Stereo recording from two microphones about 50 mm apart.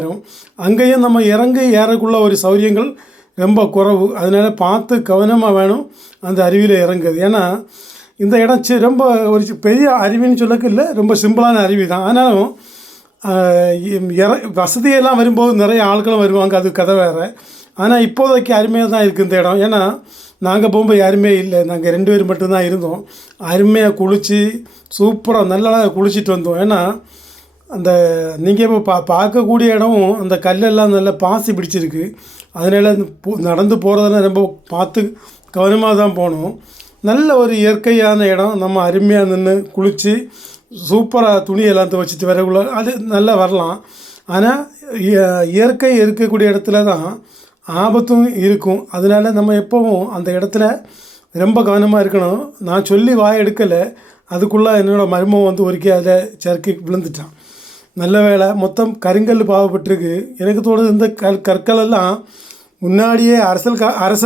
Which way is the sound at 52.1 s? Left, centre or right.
Centre.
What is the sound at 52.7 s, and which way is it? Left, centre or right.
Speech, right.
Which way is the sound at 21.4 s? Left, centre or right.
Right.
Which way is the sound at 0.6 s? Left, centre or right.
Right.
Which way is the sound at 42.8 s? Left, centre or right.
Right.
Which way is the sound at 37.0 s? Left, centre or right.
Right.